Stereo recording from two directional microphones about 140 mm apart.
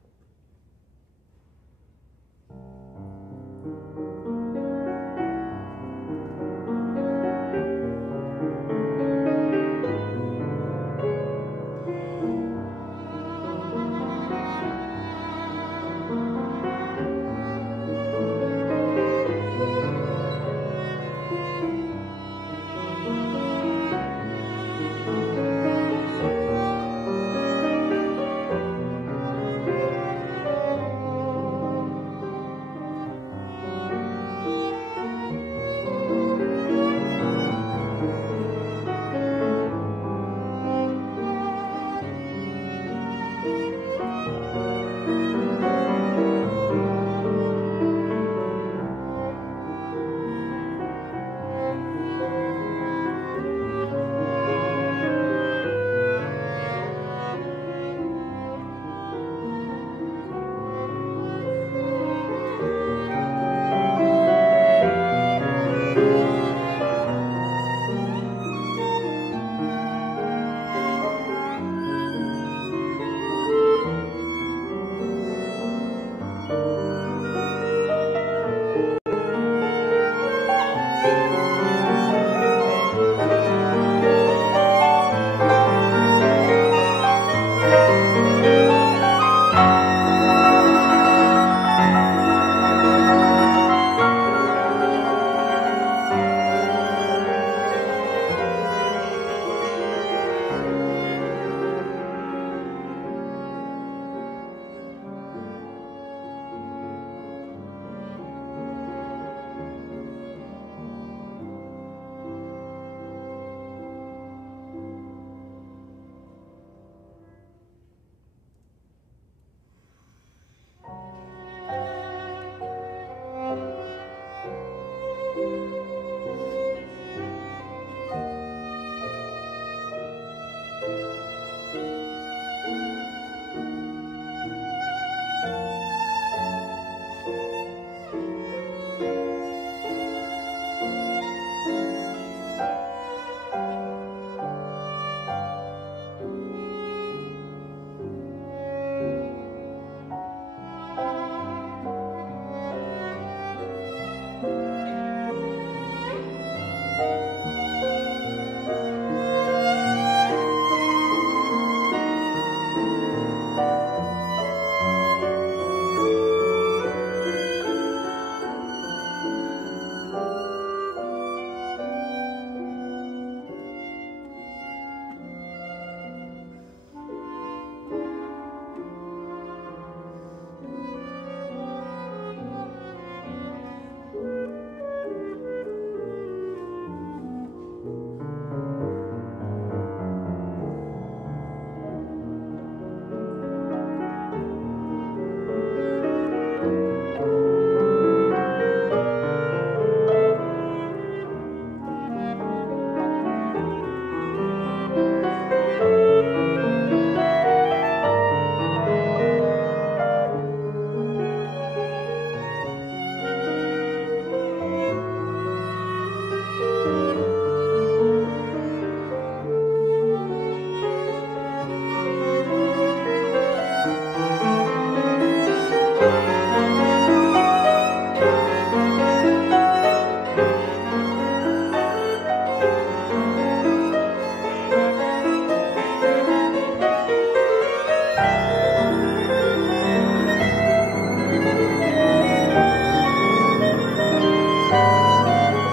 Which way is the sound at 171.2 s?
30° right (ahead or behind).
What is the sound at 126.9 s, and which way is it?
Music, 25° right (ahead or behind).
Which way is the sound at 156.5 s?
25° right (ahead or behind).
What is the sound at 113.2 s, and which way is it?
Music, 25° right (ahead or behind).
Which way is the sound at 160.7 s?
Centre (ahead or behind).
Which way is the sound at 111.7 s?
10° right (ahead or behind).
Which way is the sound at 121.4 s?
30° right (ahead or behind).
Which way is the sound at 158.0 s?
Centre (ahead or behind).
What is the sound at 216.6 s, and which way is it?
Music, centre (ahead or behind).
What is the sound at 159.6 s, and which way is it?
Music, 25° right (ahead or behind).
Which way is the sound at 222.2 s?
Centre (ahead or behind).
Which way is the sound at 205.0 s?
Centre (ahead or behind).